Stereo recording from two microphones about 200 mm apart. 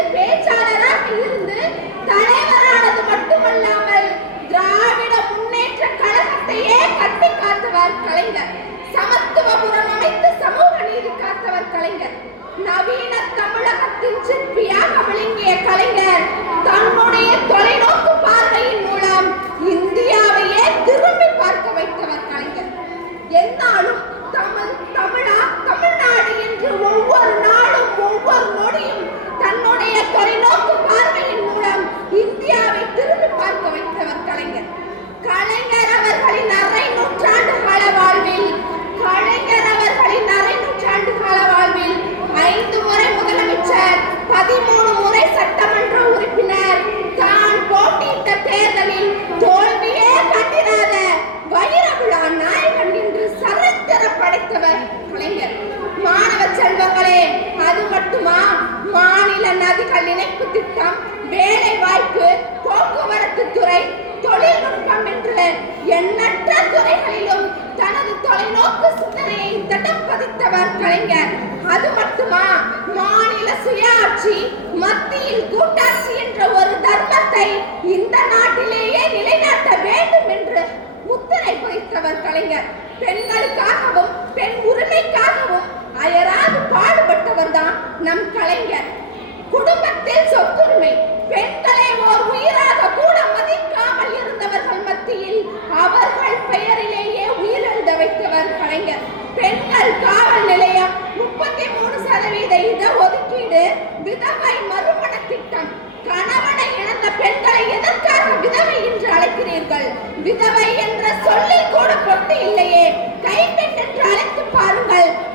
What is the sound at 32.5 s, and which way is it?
Music, 45° right (ahead or behind).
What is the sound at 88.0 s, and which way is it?
A woman's voice, 50° right (ahead or behind).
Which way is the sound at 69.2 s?
50° right (ahead or behind).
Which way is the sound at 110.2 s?
45° right (ahead or behind).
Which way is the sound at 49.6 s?
45° right (ahead or behind).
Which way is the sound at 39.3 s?
45° right (ahead or behind).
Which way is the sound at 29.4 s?
45° right (ahead or behind).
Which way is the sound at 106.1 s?
50° right (ahead or behind).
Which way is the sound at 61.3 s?
50° right (ahead or behind).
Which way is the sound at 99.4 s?
45° right (ahead or behind).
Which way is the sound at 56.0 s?
50° right (ahead or behind).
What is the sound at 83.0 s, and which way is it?
A woman's voice, 50° right (ahead or behind).